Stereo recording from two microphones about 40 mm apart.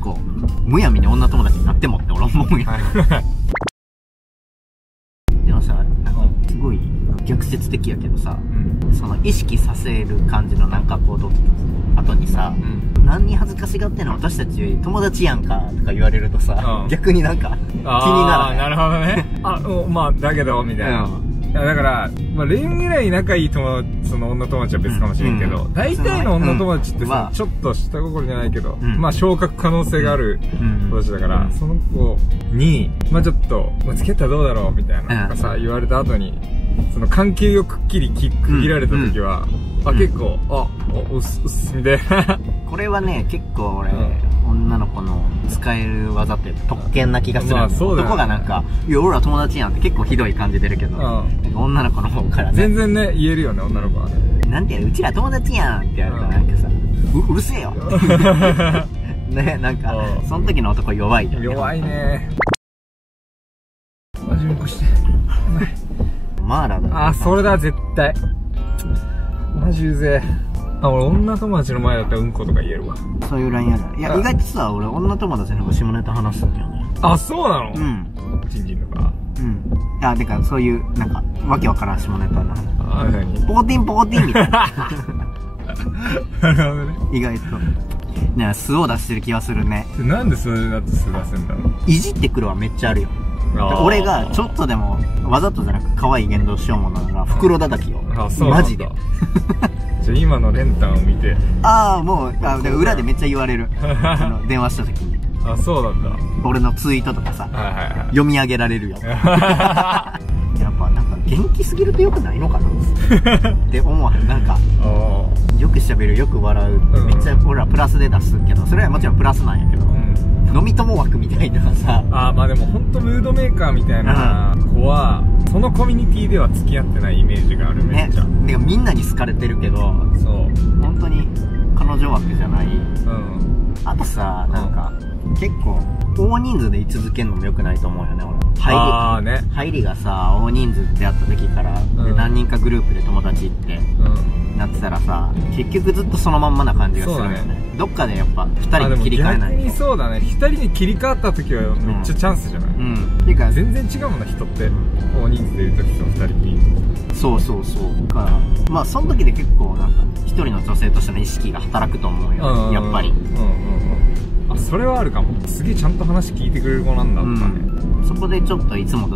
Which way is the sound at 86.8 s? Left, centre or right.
Centre.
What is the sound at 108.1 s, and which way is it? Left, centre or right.
Speech, centre.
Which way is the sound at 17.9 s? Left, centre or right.
Centre.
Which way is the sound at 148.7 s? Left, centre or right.
Centre.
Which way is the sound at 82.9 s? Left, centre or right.
Centre.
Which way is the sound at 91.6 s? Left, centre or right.
Centre.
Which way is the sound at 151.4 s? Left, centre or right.
Centre.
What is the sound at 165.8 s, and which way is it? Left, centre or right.
Speech, centre.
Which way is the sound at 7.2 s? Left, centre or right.
Centre.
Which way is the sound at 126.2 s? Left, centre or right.
Centre.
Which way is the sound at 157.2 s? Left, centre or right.
Centre.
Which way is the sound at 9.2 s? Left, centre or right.
Centre.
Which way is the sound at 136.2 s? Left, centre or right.
Centre.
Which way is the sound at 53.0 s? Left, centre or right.
Left.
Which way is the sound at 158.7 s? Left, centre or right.
Centre.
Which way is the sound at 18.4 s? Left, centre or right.
Centre.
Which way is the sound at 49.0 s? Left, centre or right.
Centre.